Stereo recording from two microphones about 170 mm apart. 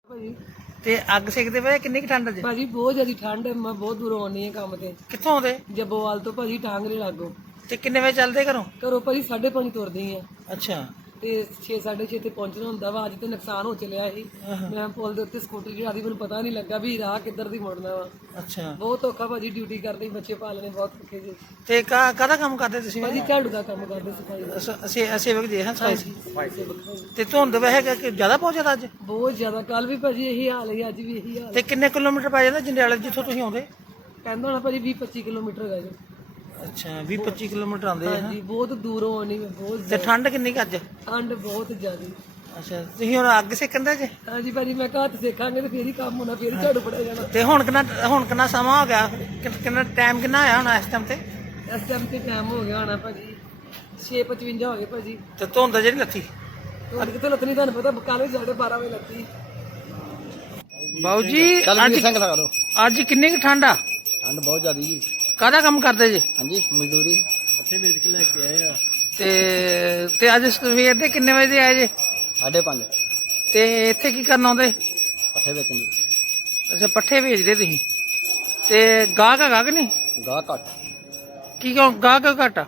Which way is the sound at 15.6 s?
35° left (ahead or behind).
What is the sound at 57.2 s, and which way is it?
A man's voice, 35° left (ahead or behind).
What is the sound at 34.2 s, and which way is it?
Speech, 40° left (ahead or behind).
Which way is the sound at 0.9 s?
5° right (ahead or behind).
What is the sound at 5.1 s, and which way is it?
Speech, 5° right (ahead or behind).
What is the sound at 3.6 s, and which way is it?
Speech, 5° left (ahead or behind).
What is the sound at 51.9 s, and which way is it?
A man's voice, 35° left (ahead or behind).